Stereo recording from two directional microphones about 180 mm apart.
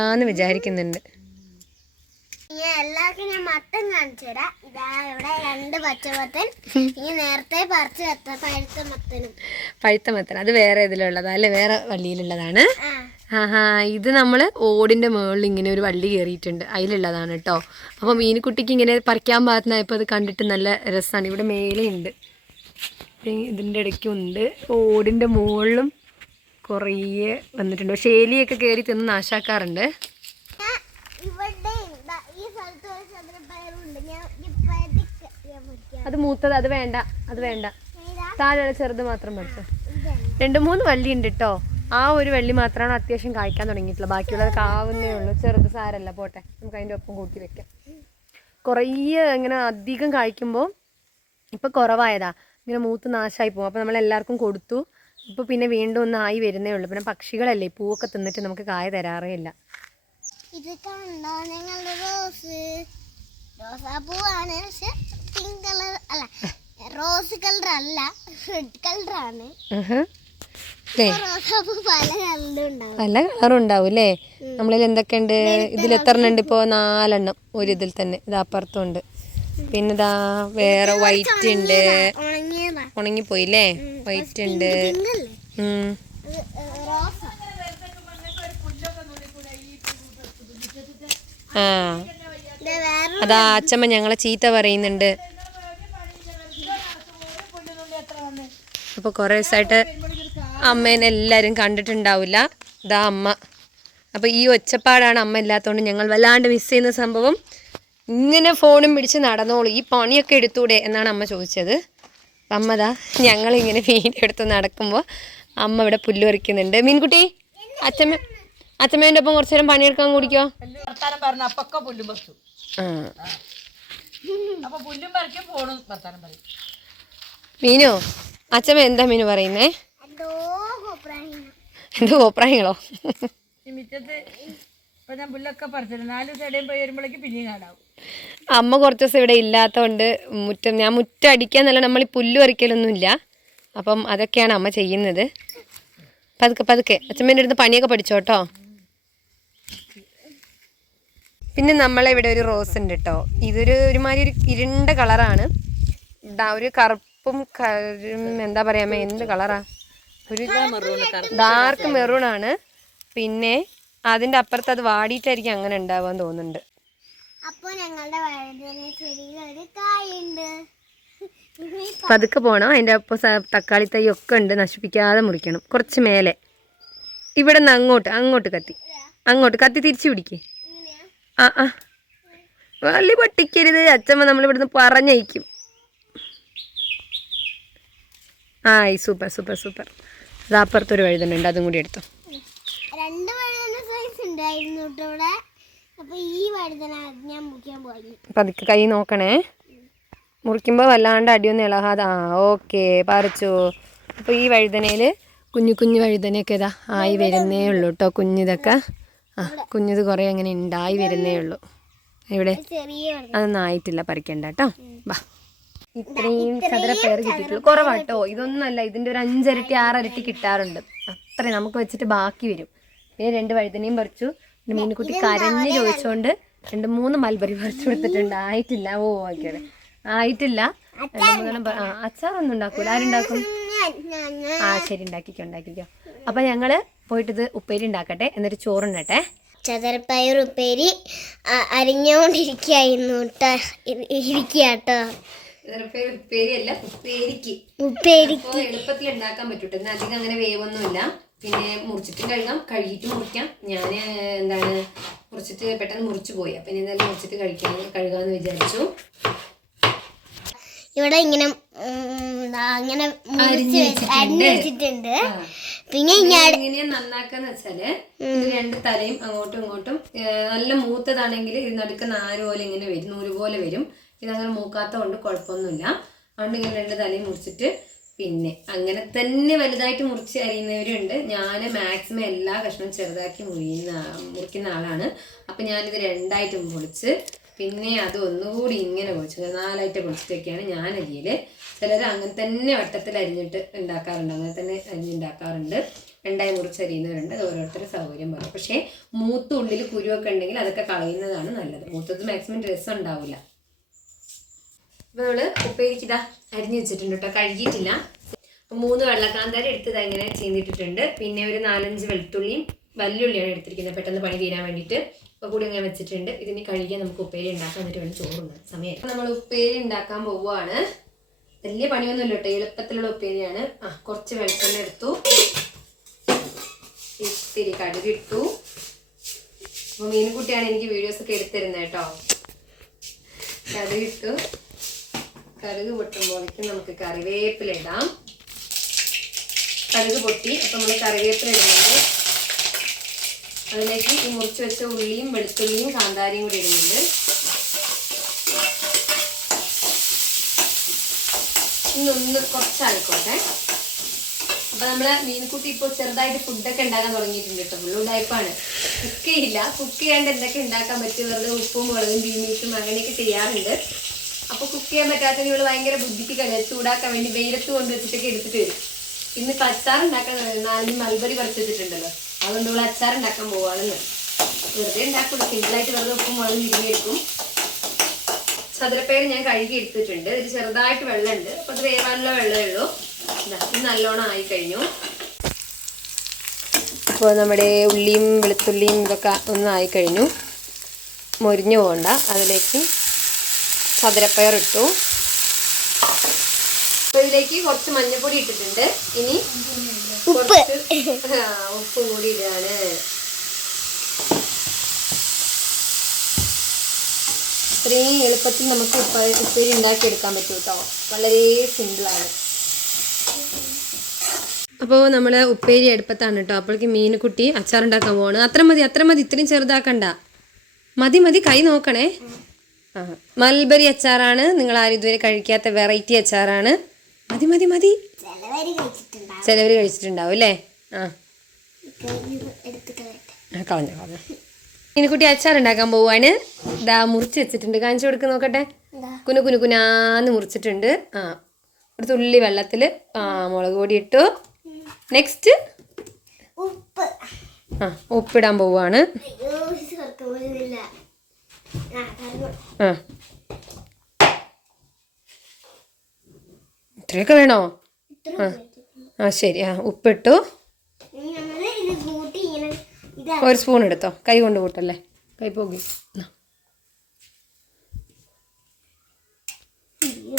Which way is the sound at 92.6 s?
65° left (ahead or behind).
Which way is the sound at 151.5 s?
Centre (ahead or behind).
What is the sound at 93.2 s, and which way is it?
Speech, 5° right (ahead or behind).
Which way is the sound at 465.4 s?
30° left (ahead or behind).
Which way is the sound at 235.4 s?
15° right (ahead or behind).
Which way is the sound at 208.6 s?
15° left (ahead or behind).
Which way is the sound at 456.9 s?
Centre (ahead or behind).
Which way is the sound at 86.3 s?
40° left (ahead or behind).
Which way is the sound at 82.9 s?
10° right (ahead or behind).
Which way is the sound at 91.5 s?
Centre (ahead or behind).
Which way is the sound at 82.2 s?
50° left (ahead or behind).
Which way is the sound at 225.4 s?
20° left (ahead or behind).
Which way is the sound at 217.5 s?
10° right (ahead or behind).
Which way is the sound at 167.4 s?
5° left (ahead or behind).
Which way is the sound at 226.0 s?
10° right (ahead or behind).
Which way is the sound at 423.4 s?
5° right (ahead or behind).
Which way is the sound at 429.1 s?
5° right (ahead or behind).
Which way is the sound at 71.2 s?
25° left (ahead or behind).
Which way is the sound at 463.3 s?
Centre (ahead or behind).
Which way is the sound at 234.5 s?
5° right (ahead or behind).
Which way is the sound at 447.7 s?
5° right (ahead or behind).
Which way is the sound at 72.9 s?
Centre (ahead or behind).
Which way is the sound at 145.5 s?
Centre (ahead or behind).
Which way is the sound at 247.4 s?
5° right (ahead or behind).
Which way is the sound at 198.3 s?
10° left (ahead or behind).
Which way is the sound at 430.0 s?
5° right (ahead or behind).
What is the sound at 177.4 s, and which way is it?
Speech, 15° left (ahead or behind).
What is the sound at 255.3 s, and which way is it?
A woman's voice, 5° right (ahead or behind).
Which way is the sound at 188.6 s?
10° left (ahead or behind).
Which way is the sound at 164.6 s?
Centre (ahead or behind).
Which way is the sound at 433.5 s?
10° right (ahead or behind).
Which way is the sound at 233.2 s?
20° left (ahead or behind).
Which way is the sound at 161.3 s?
Centre (ahead or behind).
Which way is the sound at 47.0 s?
Centre (ahead or behind).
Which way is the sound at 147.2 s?
Centre (ahead or behind).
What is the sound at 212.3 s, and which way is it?
A child's voice, 5° left (ahead or behind).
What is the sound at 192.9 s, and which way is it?
Child singing, 25° left (ahead or behind).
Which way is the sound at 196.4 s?
25° left (ahead or behind).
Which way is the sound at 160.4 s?
70° left (ahead or behind).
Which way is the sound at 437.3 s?
10° right (ahead or behind).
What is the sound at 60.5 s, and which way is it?
A child's voice, 15° left (ahead or behind).